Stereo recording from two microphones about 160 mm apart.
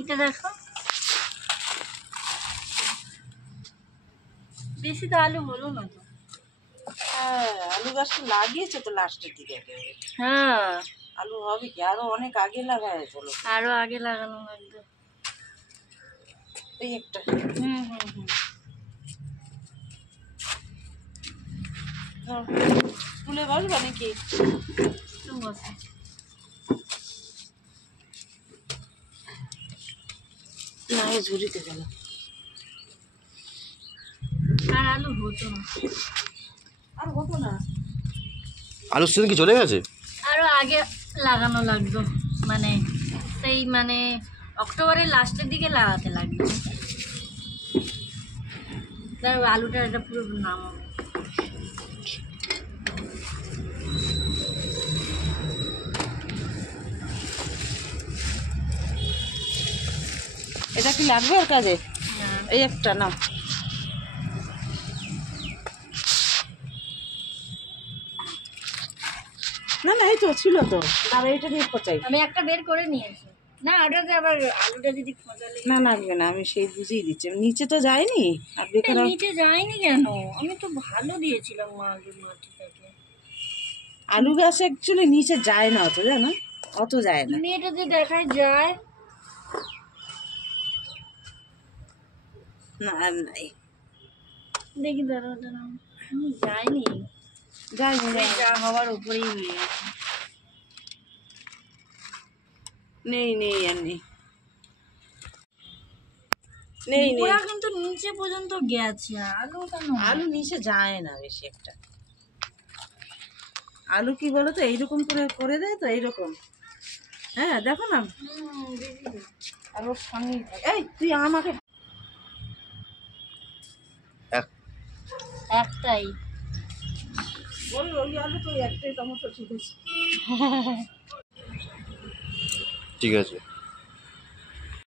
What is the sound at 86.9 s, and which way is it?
A woman's voice, 70° left (ahead or behind).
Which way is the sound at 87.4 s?
65° right (ahead or behind).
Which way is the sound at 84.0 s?
45° left (ahead or behind).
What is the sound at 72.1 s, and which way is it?
Speech, 30° right (ahead or behind).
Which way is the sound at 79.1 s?
70° right (ahead or behind).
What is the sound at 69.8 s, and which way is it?
Speech, 40° left (ahead or behind).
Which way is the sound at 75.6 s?
50° left (ahead or behind).